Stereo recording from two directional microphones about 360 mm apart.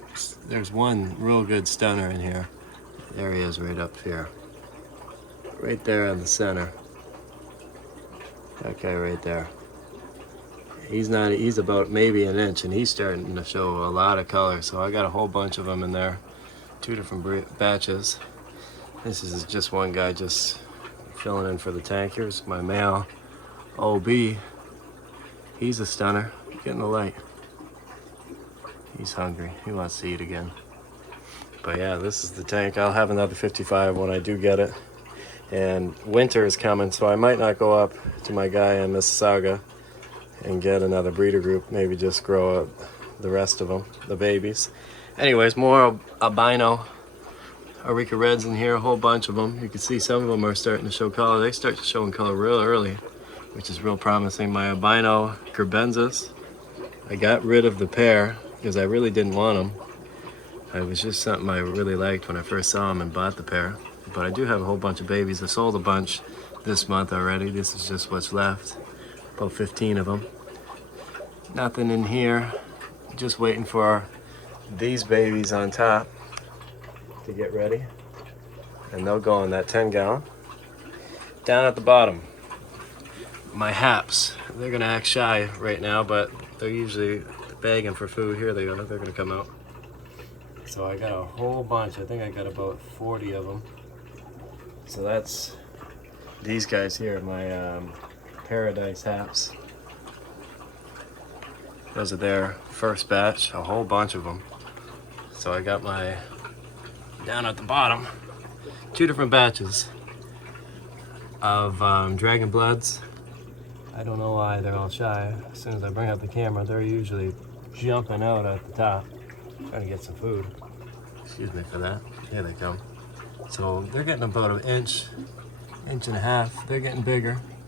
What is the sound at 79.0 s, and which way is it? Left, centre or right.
Speech, centre.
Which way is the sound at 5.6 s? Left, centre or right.
Centre.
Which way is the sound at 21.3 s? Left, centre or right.
Centre.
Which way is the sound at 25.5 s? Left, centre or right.
Centre.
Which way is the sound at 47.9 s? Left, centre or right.
Centre.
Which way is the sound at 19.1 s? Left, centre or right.
Centre.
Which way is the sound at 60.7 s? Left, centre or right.
Centre.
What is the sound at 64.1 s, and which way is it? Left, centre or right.
Speech, centre.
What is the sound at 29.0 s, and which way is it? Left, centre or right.
Speech, centre.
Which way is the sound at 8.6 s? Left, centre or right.
Centre.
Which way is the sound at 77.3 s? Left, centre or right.
Centre.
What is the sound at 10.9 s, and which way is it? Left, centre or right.
Speech, centre.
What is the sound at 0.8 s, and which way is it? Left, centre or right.
Speech, centre.